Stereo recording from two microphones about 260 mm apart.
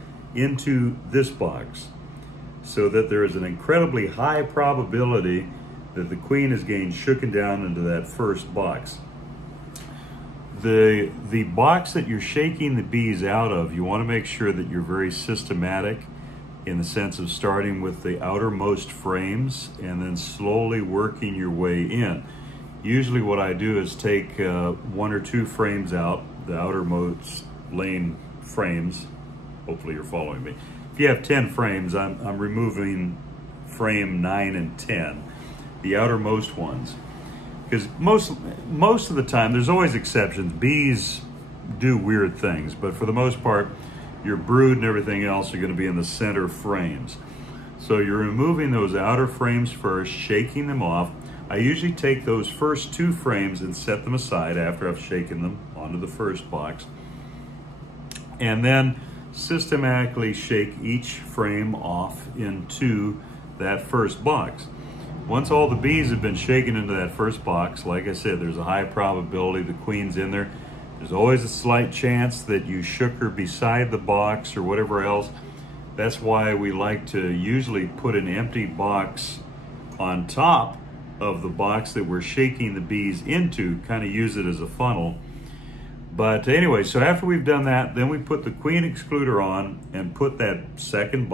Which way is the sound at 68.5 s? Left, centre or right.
Centre.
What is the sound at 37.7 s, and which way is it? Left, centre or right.
Speech, centre.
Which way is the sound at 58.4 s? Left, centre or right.
Centre.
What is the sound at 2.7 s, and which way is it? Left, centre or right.
Speech, centre.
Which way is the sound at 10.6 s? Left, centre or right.
Centre.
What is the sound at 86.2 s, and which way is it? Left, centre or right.
Speech, centre.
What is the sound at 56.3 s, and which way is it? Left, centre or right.
Speech, centre.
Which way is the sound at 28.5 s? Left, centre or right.
Centre.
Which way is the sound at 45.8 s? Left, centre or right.
Centre.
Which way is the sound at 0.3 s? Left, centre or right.
Centre.